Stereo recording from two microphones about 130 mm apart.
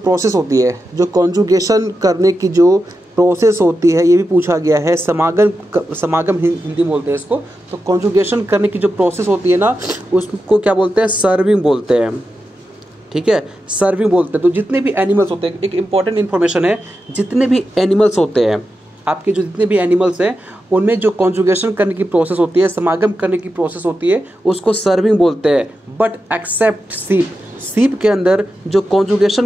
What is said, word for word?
Process होती है, जो कॉन्जुगेशन करने की जो प्रोसेस होती है, ये भी पूछा गया है। समागम समागम हिंदी बोलते हैं इसको। तो कॉन्जुगेशन करने की जो प्रोसेस होती है ना, उसको क्या बोलते हैं? सर्विंग बोलते हैं। ठीक है, सर्विंग बोलते हैं। तो जितने भी एनिमल्स होते हैं, एक इंपॉर्टेंट इन्फॉर्मेशन है, जितने भी एनिमल्स होते हैं आपके, जो जितने भी एनिमल्स हैं उनमें जो कॉन्जुगेशन करने की प्रोसेस होती है, समागम करने की प्रोसेस होती है, उसको सर्विंग बोलते हैं। बट एक्सेप्ट सीप, सीप के अंदर जो कॉन्जुगेशन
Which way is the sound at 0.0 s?
25° right (ahead or behind).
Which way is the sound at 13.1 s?
5° right (ahead or behind).